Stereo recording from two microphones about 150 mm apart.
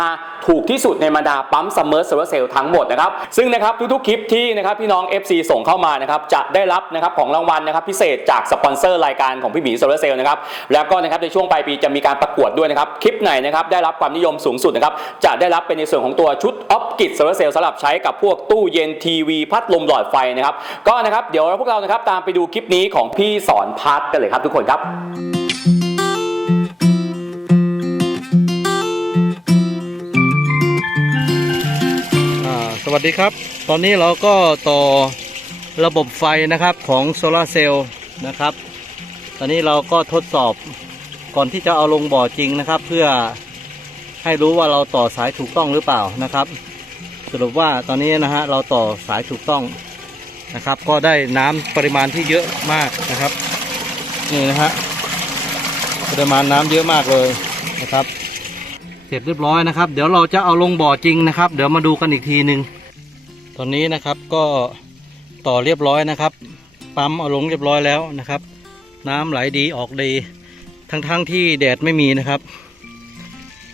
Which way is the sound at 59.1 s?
Centre (ahead or behind).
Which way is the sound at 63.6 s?
Centre (ahead or behind).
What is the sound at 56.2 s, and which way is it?
Speech, 10° left (ahead or behind).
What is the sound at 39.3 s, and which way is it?
Speech, 5° right (ahead or behind).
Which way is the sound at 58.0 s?
80° right.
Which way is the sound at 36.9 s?
15° right (ahead or behind).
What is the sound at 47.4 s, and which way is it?
Speech, 15° right (ahead or behind).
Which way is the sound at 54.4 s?
Centre (ahead or behind).